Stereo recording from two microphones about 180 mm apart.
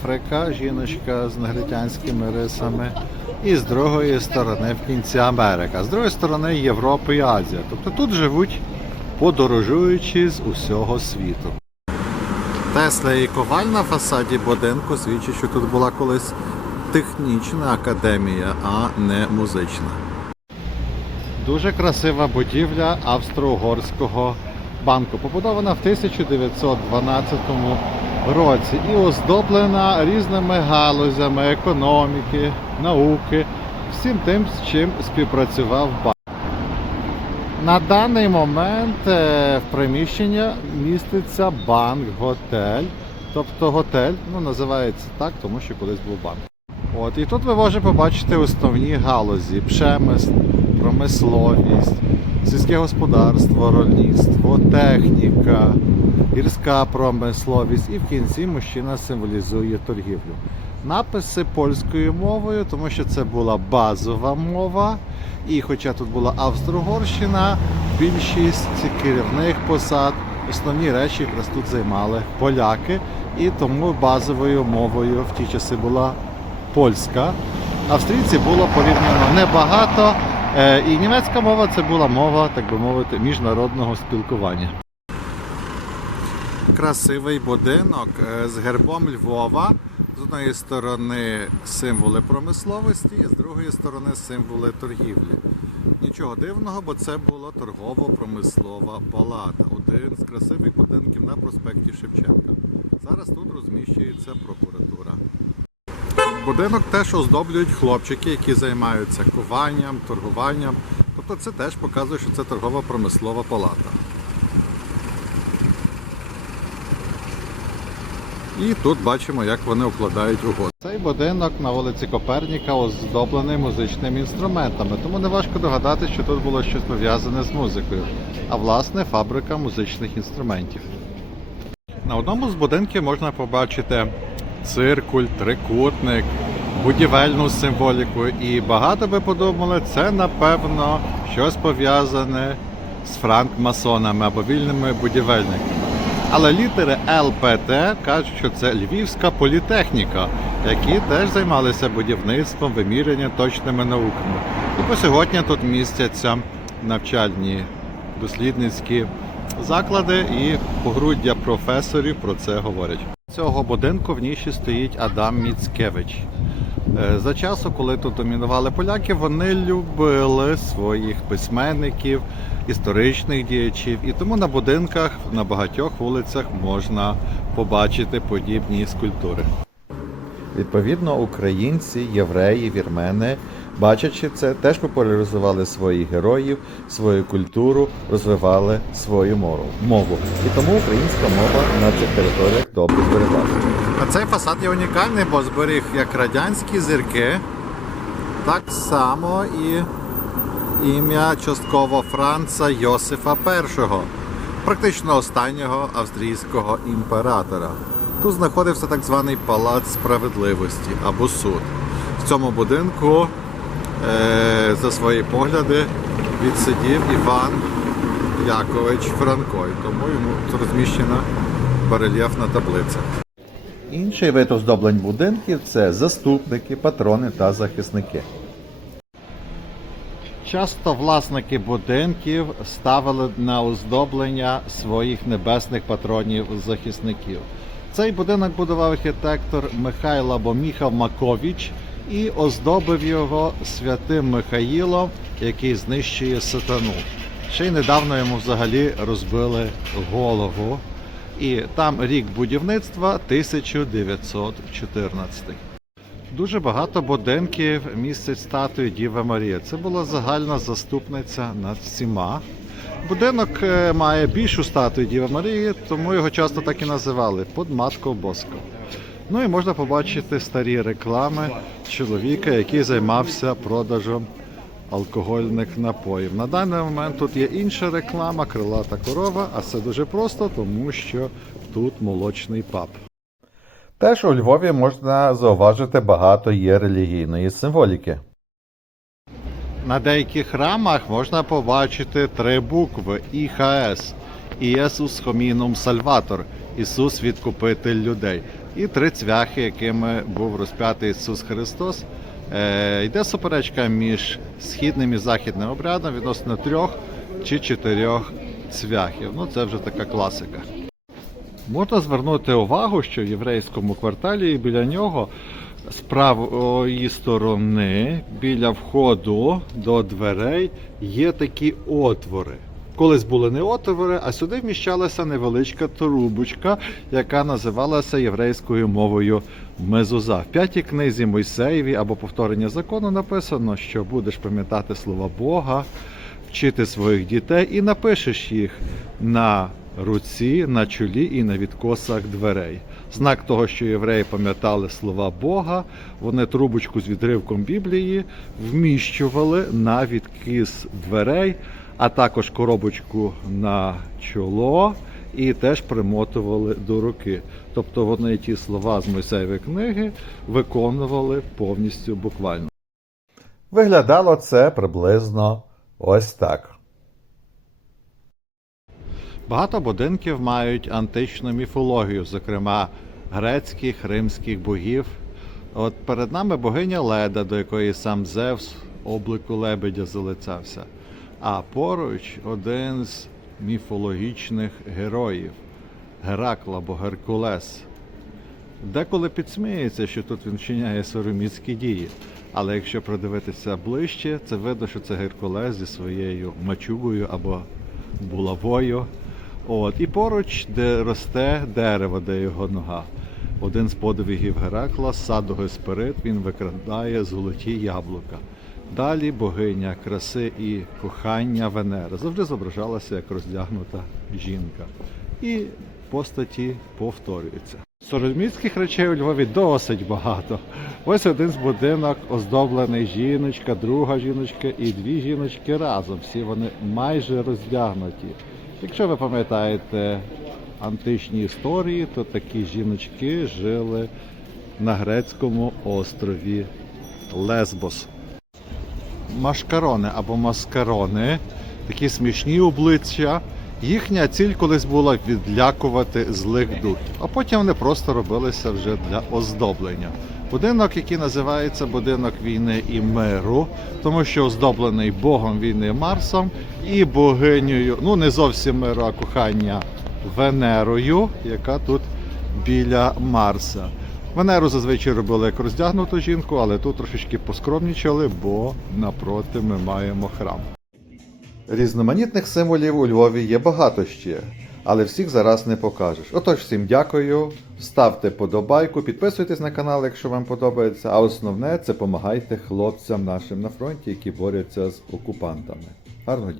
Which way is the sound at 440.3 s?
5° left (ahead or behind).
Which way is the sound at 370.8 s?
Centre (ahead or behind).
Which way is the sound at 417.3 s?
10° left (ahead or behind).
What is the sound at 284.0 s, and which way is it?
A man's voice, 10° right (ahead or behind).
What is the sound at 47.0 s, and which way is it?
Speech, 5° left (ahead or behind).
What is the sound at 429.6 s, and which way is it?
Speech, 35° left (ahead or behind).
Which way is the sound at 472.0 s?
Centre (ahead or behind).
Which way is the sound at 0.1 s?
5° left (ahead or behind).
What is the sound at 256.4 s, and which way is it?
Speech, 5° left (ahead or behind).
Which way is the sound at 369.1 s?
Centre (ahead or behind).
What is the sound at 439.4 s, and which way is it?
Speech, 5° left (ahead or behind).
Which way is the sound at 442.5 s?
Centre (ahead or behind).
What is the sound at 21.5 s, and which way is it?
Speech, 5° left (ahead or behind).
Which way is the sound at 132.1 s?
5° left (ahead or behind).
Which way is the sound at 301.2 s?
5° left (ahead or behind).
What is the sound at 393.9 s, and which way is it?
Speech, 5° left (ahead or behind).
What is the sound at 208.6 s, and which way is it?
Speech, centre (ahead or behind).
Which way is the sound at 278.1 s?
Centre (ahead or behind).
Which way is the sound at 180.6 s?
10° right (ahead or behind).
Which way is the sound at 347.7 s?
Centre (ahead or behind).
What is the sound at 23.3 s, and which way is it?
Speech, 10° left (ahead or behind).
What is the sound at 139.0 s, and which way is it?
Speech, 5° left (ahead or behind).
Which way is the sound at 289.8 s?
5° left (ahead or behind).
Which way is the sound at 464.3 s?
Centre (ahead or behind).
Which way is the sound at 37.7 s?
10° left (ahead or behind).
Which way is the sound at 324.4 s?
Centre (ahead or behind).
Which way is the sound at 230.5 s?
10° left (ahead or behind).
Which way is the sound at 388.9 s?
5° left (ahead or behind).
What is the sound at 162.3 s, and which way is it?
Speech, 5° left (ahead or behind).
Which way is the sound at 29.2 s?
5° left (ahead or behind).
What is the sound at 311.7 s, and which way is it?
Speech, 5° left (ahead or behind).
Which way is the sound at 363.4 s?
10° right (ahead or behind).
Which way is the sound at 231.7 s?
5° left (ahead or behind).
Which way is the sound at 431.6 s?
10° left (ahead or behind).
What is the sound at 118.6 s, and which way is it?
Speech, centre (ahead or behind).